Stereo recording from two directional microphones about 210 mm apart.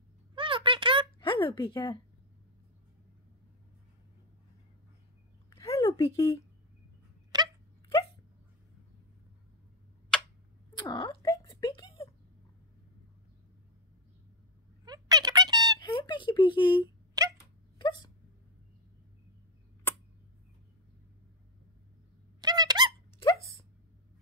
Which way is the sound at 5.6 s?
15° left (ahead or behind).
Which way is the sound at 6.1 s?
15° left (ahead or behind).